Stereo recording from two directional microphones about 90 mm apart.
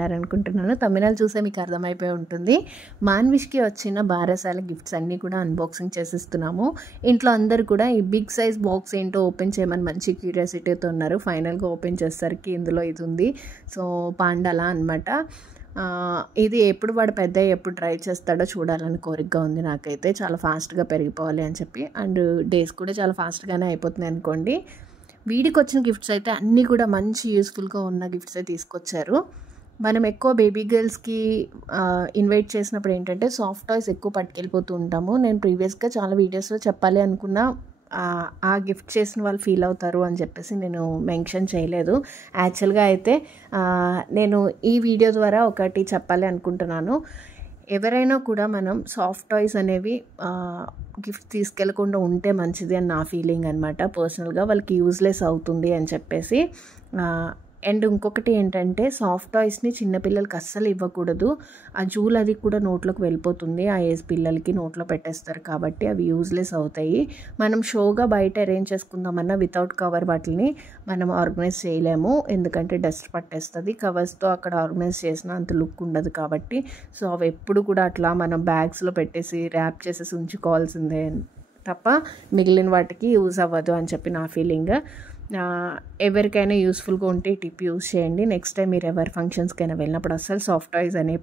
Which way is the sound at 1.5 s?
70° right (ahead or behind).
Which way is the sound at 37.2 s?
40° right (ahead or behind).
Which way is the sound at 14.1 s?
45° right (ahead or behind).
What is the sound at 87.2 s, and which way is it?
A woman's voice, 25° right (ahead or behind).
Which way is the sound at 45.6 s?
25° right (ahead or behind).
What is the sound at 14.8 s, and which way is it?
Speech, 35° right (ahead or behind).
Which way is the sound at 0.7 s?
25° right (ahead or behind).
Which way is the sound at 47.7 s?
30° right (ahead or behind).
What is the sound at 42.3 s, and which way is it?
A woman's voice, 30° right (ahead or behind).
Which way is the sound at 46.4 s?
20° right (ahead or behind).